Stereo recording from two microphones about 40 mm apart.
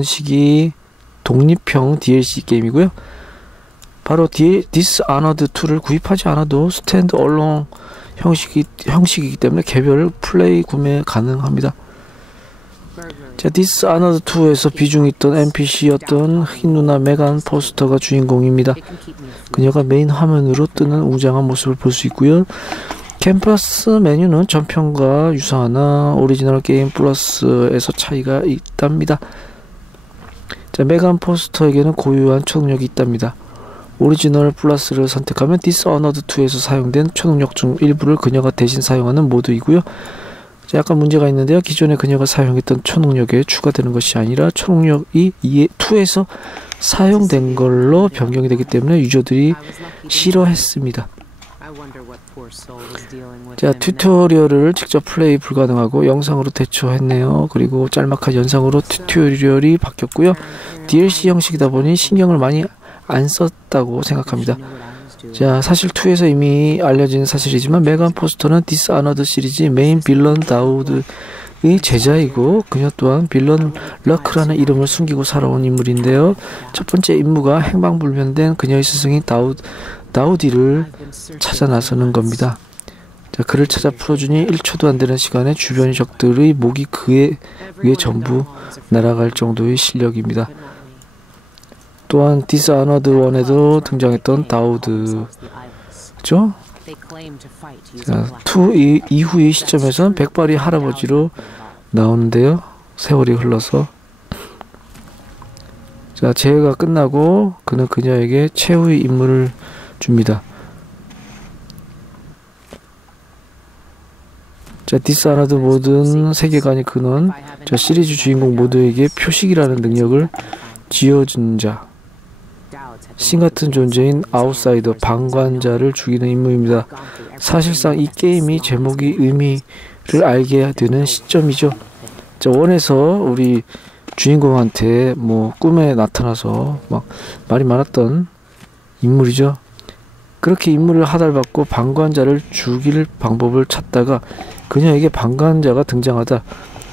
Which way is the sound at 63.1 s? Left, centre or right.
Right.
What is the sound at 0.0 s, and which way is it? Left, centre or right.
Speech, centre.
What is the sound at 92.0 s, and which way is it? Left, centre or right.
Speech, right.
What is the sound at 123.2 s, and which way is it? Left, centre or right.
Speech, right.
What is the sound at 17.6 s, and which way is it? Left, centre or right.
Speech, centre.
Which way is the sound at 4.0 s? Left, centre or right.
Centre.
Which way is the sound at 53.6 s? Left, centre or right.
Right.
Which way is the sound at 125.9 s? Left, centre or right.
Right.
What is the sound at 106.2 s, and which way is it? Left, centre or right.
Speech, right.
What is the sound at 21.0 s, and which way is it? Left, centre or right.
Speech, right.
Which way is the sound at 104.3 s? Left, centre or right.
Right.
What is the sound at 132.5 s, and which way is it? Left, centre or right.
Speech, right.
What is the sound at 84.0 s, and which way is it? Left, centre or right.
Speech, right.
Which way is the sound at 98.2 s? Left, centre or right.
Right.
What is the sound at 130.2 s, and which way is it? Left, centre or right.
Speech, right.